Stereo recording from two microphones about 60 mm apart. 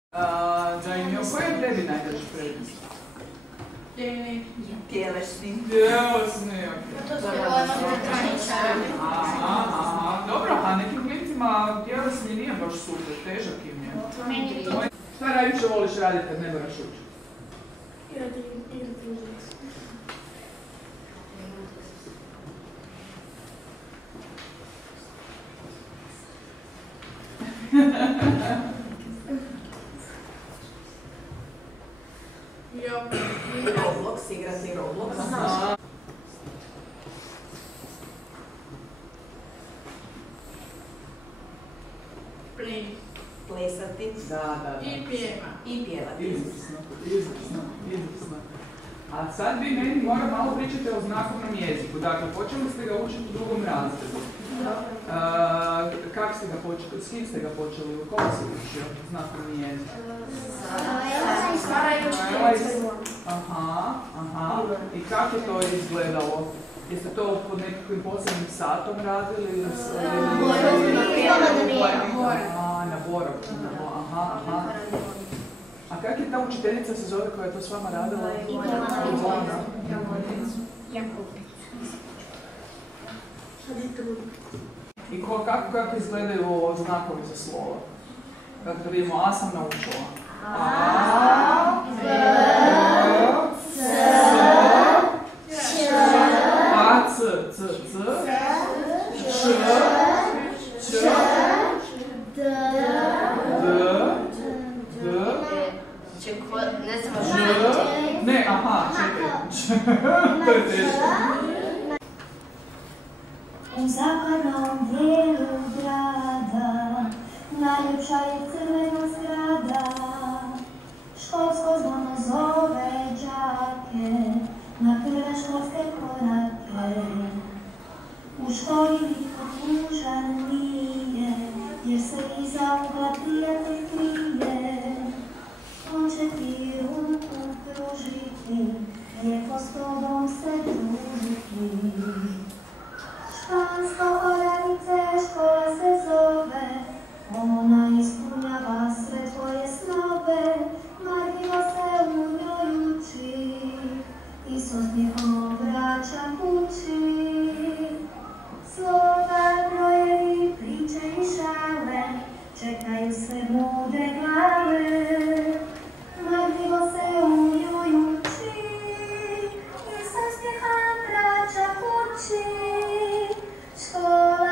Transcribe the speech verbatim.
Zaimniokojiem najlepszy prezent. Tjelesni. Tjelesni, okej. Aha, aha. Dobro, a nekim klincima tjelesni nije baš super, težak im je. Šta najviše voliš raditi kad ne moraš učiti? Igrati igrice. Roblox, igrati Roblox. Plesati. Da, da, da. I pjevati. I pjevati. Izvrsno, izvrsno, izvrsno. A sad vi meni mora malo pričati o znakovnom jeziku. Dakle, počeli ste ga učiti u drugom razredu. Kako ste ga počeli, s kim ste ga počeli, u koliko se učio znakovni jezik? Aha, aha. I kako je to izgledalo? Jeste to pod nekakvim posebnim satom radili ili se... Aha, na boravku. Aha, aha. A kak je ta učiteljica se zove koja je to s vama radila? I kako, kako izgledaju znakovi za slovo? Kako da vidimo, A sam naučila. A, B, C, Č, A, C, C, C, Č, Č, D, D, ne znam što je. Ne, aha, čekaj. To je teško. U zapadnom dijelu grada najljepša je crvena zgrada. Školsko zvona zove đake na prve školske korake. U školi niko tužan nije, jer se iza ugla prijatelj krije. On će ti ruku pružiti, lijepo s tobom se družiti. Špansko Oranice škola se zove, ona ispunjava sve tvoje snove, marljivo se u njoj uči i s osmijehom vraća kući. Slova, brojevi, priče i šale, čekaju sve mudre glave, marljivo se u njoj uči i s osmijehom vraća kući.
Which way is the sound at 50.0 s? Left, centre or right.
Centre.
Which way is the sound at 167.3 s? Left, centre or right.
Centre.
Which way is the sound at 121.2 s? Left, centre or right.
Centre.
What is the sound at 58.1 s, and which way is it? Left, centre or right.
Speech, centre.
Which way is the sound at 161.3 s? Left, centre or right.
Centre.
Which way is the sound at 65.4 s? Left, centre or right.
Centre.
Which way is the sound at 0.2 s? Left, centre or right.
Centre.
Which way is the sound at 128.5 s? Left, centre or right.
Centre.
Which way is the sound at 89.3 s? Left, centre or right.
Centre.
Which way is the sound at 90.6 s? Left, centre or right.
Centre.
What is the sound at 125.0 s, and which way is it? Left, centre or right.
Music, centre.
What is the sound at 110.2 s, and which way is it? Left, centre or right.
A woman's voice, centre.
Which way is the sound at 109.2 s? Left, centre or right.
Centre.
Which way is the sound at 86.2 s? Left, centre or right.
Centre.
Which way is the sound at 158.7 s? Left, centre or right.
Centre.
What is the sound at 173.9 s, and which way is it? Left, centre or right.
Female singing, centre.